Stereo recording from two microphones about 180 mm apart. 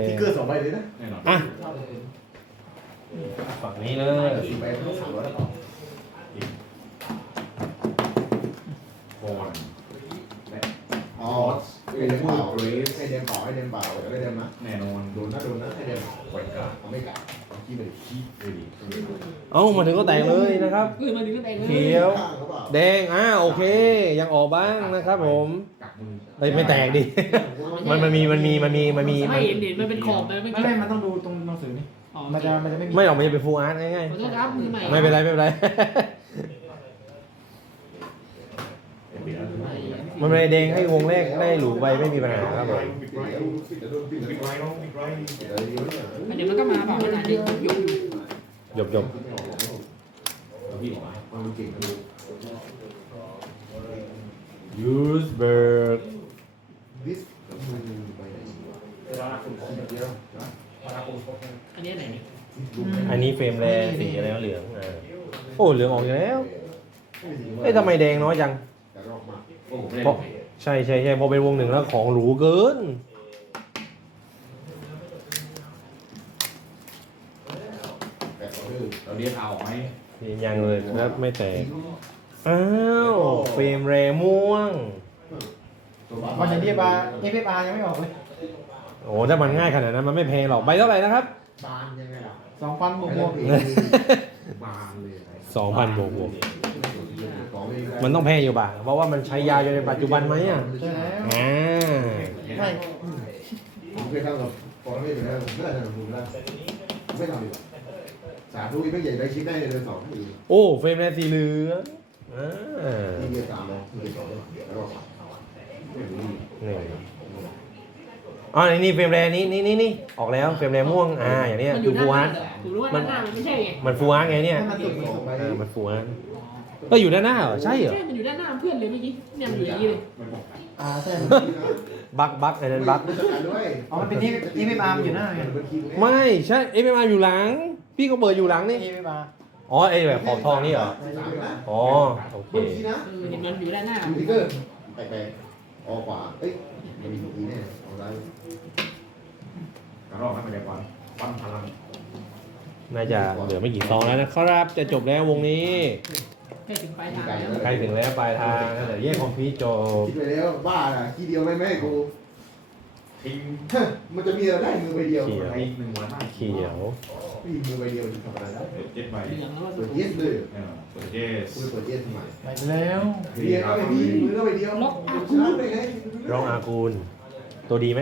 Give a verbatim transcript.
ติ๊กเกอร์สองใบเลยนะแน่นอนอ่ะฝั่งนี้เลยสี่ใบต้องสามร้อยแล้วต่อคอนอ๋อไอเดมเปล่าไอเดมเปล่าไอเดมเปล่าไอเดมนะแน่นอนโดนนะโดนนะไอเดมไวกาเขาไม่กาขี้ไปขี้ไปดิเอ้ามาถึงก็แตกเลยนะครับเขียวแดงอ่าโอเคยังออกบ้างนะครับผมเฮ้ยไม่แตกดิมันมันมีมันมีมันมีมันมีไม่เห็นดิมันเป็นขอบเลยไม่ไม่มันต้องดูตรงหนังสือนี่มันจะมันจะไม่ไม่ออกมันจะเป็นฟูลอาร์ตง่ายๆไม่เป็นไรไม่เป็นไรมันไม่แดงให้วงแรกได้หลูใบไม่มีปัญหาครับผมเดี๋ยวมันก็มาบอกว่าจะหยบหยบหยบยูสเบิร์กอันนี้ไหนนี่อันนี้เฟรมแรสีอะไรเหลืองอ่าโอ้เหลืองออกอยู่แล้วเอ้ยทำไมแดงน้อยจังเพราะใช่ใช่ใช่พอเป็นวงหนึ่งแล้วของหรูเกินเราเรียกเอาไหมยังเลยครับไม่แตกอ้าวเฟรมแรม่วงวันนี้พี่ปาเอฟเอฟอาร์ยังไม่ออกเลยโอ้ถ้ามันง่ายขนาดนั้นมันไม่แพงหรอกใบเท่าไหร่นะครับบานยังไงล่ะสองพันบวกบวกบานเลยสองพันบวกบวกมันต้องแพงอยู่บ่าเพราะว่ามันใช้ยาอยู่ในปัจจุบันไหมอ่ะใช่แล้วอ่าใช่ผมเคยทำกับปอร์เล่ไปแล้วผมไม่ได้ทำผมไม่ได้ไม่ทำดีกว่าสาธุไม่ใหญ่ได้ชิ้นได้เลยสองทีโอ้เฟรมแรสีเหลืองอ่าที่เดียวสามเลยที่เดียวสองแล้วก็นี่อ๋อนี่เฟรมแรนี่นี่นี่นี่ออกแล้วเฟรมแรม่วงอ่าอย่างเนี้ยคือฟูอาร์ตมันไม่ใช่ไงมันฟูอาร์ตไงเนี่ยมันฟูอาร์ตก็อยู่ด้านหน้าเหรอใช่เหรอใช่มันอยู่ด้านหน้าเพื่อนเลยเมื่อกี้เนี่ยมันอยู่อย่างนี้เลยอ่าใช่บักบักไอ้นั่นบักอ๋อมันเป็นที่ที่ไม่มาอยู่หน้าไงไม่ใช่เอฟไม่มาอยู่หลังพี่ก็เปิดอยู่หลังนี่เอฟไม่มาอ๋อไอ้แบบขอบทองนี่เหรออ๋อโอเคเห็นมันอยู่ด้านหน้าติ๊กเกอร์ไปไปออกขวาเอ้ยมันมีทีแน่เอาได้กระรอกให้มันใหญ่กว่าปั้นพลังน่าจะเหลือไม่กี่ซองแล้วนะครับจะจบแล้ววงนี้ใกล้ถึงปลายทางแล้วใกล้ถึงแล้วปลายทางแล้วแต่แยกคอมพิวจบคิดไปแล้วบ้าอ่ะทีเดียวไม่แม่กูทิ้งมันจะมีอะไรได้มือใบเดียวไอ้หนึ่งวันเขียวมีมือใบเดียวทำอะไรได้เจ็ดใบเปิดเยสเลยเปิดเยสเปิดเยสทำไมไปแล้วเรียนก็ไม่มีมือก็ใบเดียวล็อกอากูลได้ไงล็อกอากูลตัวดีไหม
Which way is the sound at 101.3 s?
55° right (ahead or behind).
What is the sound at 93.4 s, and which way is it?
A man's voice, 40° right (ahead or behind).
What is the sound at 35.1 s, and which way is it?
Speech, 30° right (ahead or behind).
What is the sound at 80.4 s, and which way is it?
Speech, 15° right (ahead or behind).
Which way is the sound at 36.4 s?
20° right (ahead or behind).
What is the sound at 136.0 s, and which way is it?
Speech, 30° right (ahead or behind).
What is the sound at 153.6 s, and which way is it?
Speech, 45° right (ahead or behind).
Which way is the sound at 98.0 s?
40° right (ahead or behind).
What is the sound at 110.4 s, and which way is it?
A man's voice, 45° right (ahead or behind).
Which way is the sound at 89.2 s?
25° right (ahead or behind).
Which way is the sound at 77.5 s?
35° right (ahead or behind).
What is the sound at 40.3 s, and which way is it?
Speech, 25° right (ahead or behind).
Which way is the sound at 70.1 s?
5° right (ahead or behind).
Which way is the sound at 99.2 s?
10° right (ahead or behind).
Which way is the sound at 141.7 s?
5° right (ahead or behind).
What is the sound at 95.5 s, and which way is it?
A man's voice, 40° right (ahead or behind).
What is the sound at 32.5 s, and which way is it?
Speech, 30° right (ahead or behind).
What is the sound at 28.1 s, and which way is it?
A man's voice, 5° right (ahead or behind).